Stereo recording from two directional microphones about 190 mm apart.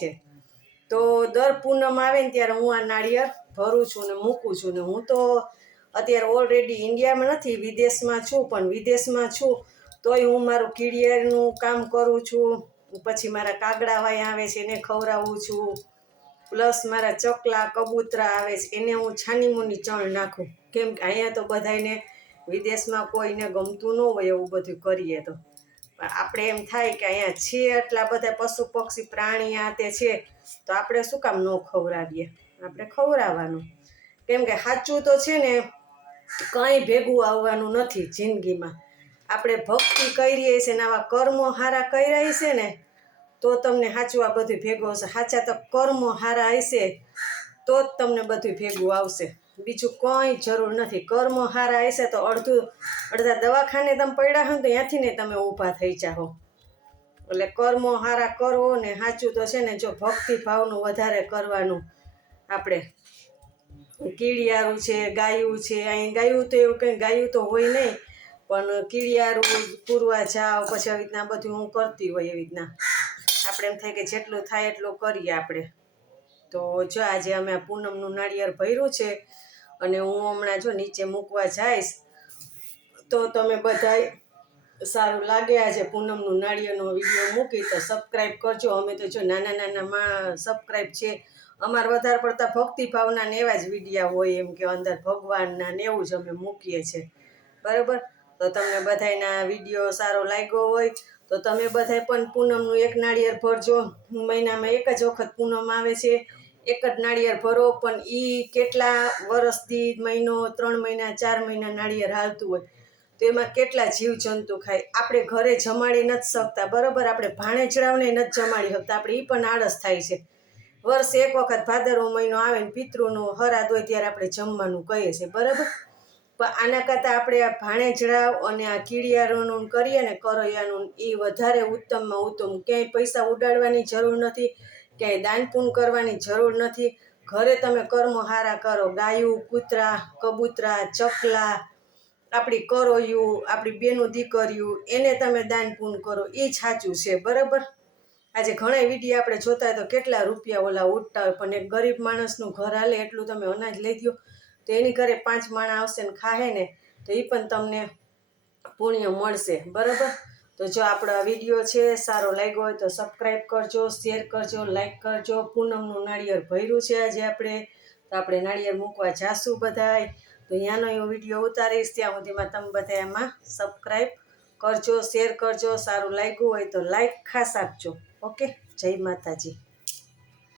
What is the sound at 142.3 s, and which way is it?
A woman's voice, 20° left (ahead or behind).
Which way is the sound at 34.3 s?
20° left (ahead or behind).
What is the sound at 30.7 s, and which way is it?
A woman's voice, 20° left (ahead or behind).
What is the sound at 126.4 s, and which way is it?
Speech, 20° left (ahead or behind).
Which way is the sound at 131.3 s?
20° left (ahead or behind).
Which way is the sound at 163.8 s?
20° left (ahead or behind).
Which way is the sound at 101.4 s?
20° left (ahead or behind).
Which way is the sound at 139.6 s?
20° left (ahead or behind).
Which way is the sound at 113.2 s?
20° left (ahead or behind).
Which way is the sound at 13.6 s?
20° left (ahead or behind).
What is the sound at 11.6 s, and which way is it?
Speech, 15° left (ahead or behind).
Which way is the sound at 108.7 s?
20° left (ahead or behind).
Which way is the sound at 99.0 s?
20° left (ahead or behind).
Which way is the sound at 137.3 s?
20° left (ahead or behind).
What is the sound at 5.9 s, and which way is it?
A woman's voice, 20° left (ahead or behind).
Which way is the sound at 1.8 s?
20° left (ahead or behind).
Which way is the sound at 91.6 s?
15° left (ahead or behind).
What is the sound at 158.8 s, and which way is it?
Speech, 20° left (ahead or behind).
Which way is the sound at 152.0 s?
20° left (ahead or behind).